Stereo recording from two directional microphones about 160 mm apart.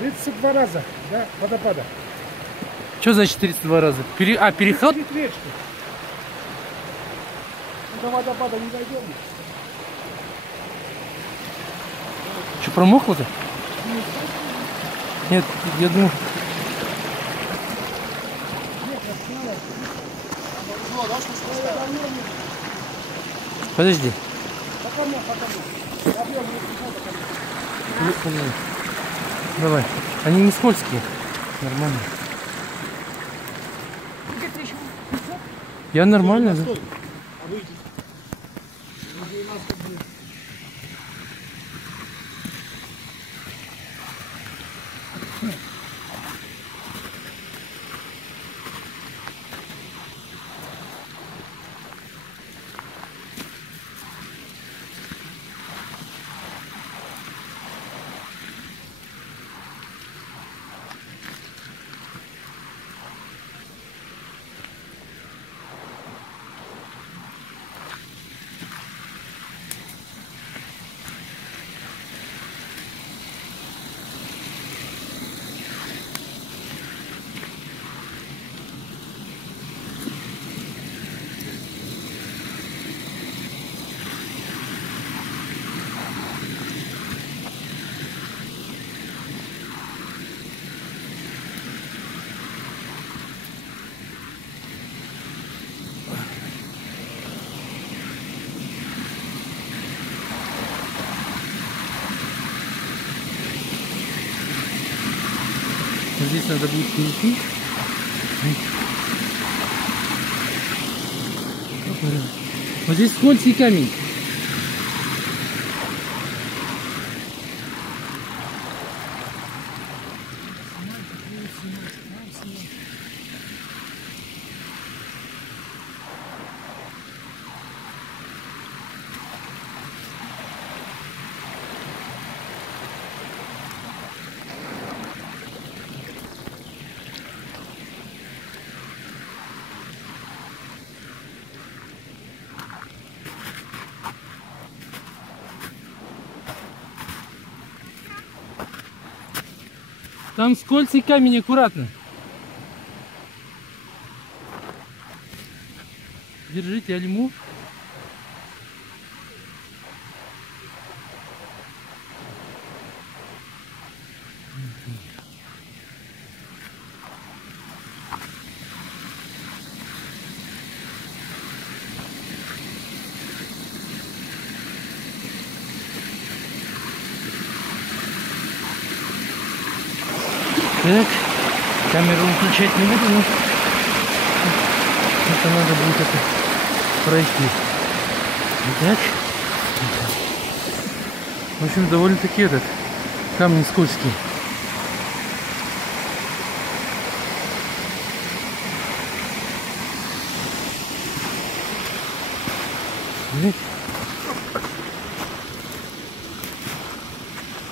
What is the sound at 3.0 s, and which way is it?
Speech, 5° left (ahead or behind).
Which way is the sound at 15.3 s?
15° left (ahead or behind).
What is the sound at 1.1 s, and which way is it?
Speech, 70° right (ahead or behind).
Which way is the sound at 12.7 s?
5° right (ahead or behind).